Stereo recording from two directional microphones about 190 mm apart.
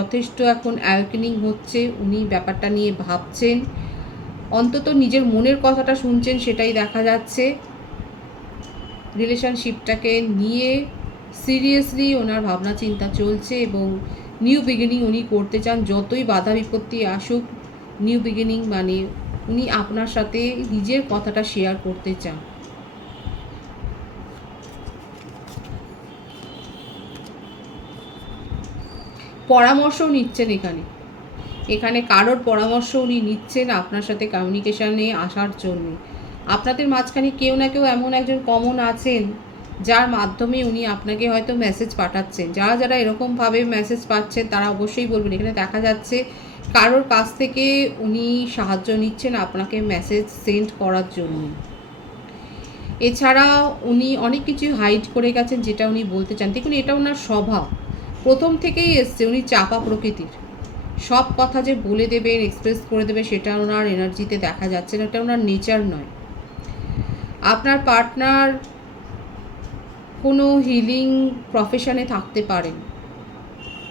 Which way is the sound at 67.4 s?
55° left (ahead or behind).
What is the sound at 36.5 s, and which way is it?
A woman's voice, 55° left (ahead or behind).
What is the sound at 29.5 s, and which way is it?
A woman's voice, 60° left (ahead or behind).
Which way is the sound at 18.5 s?
55° left (ahead or behind).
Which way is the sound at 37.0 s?
55° left (ahead or behind).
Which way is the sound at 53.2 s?
55° left (ahead or behind).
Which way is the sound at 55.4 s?
55° left (ahead or behind).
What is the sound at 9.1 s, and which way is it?
A woman's voice, 60° left (ahead or behind).